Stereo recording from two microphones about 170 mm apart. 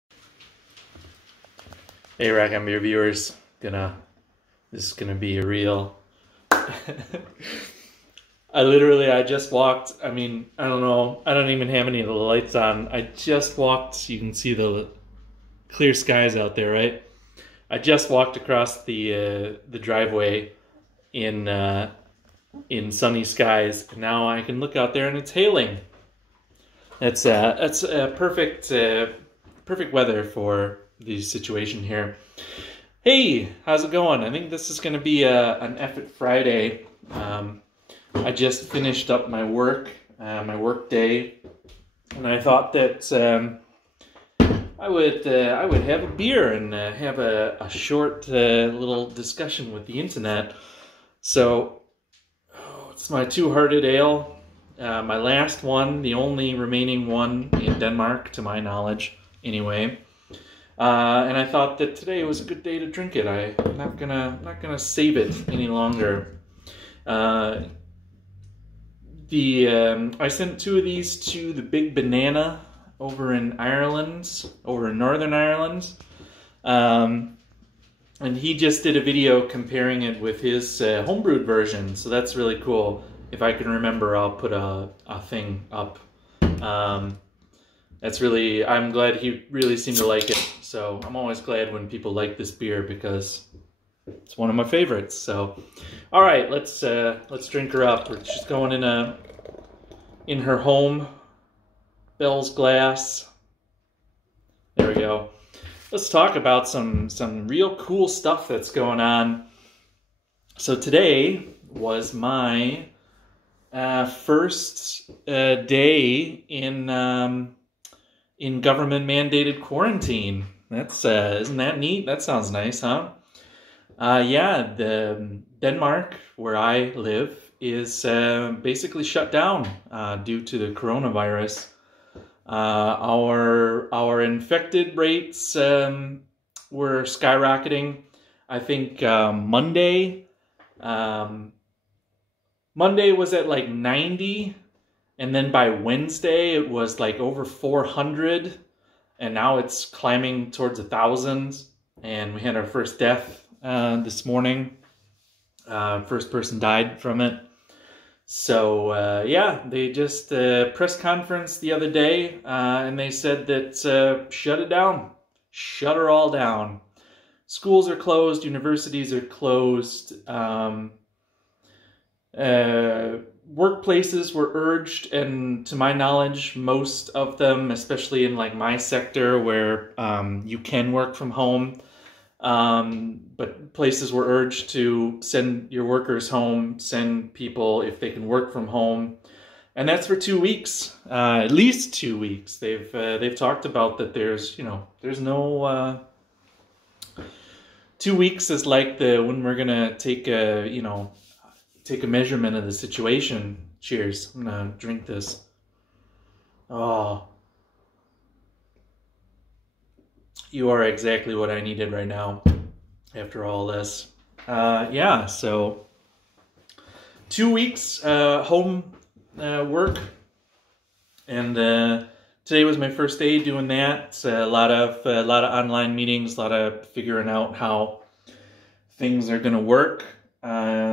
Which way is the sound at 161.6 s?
5° right (ahead or behind).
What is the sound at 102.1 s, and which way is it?
Speech, centre (ahead or behind).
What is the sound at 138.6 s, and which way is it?
Speech, 5° right (ahead or behind).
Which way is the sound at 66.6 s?
5° right (ahead or behind).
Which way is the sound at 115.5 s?
Centre (ahead or behind).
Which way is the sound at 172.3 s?
10° right (ahead or behind).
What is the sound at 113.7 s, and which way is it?
Speech, centre (ahead or behind).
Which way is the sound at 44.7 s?
Centre (ahead or behind).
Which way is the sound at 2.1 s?
Centre (ahead or behind).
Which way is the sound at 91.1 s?
5° right (ahead or behind).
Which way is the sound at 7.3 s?
5° left (ahead or behind).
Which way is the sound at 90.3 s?
5° right (ahead or behind).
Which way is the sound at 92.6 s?
5° right (ahead or behind).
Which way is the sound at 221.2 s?
5° right (ahead or behind).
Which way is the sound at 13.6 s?
35° right (ahead or behind).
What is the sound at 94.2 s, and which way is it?
Speech, 5° left (ahead or behind).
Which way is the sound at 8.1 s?
5° right (ahead or behind).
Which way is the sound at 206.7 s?
5° right (ahead or behind).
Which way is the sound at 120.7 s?
10° left (ahead or behind).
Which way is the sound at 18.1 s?
5° right (ahead or behind).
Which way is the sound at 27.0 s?
15° left (ahead or behind).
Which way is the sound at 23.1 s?
10° right (ahead or behind).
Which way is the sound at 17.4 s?
5° right (ahead or behind).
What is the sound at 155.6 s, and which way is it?
Speech, 5° right (ahead or behind).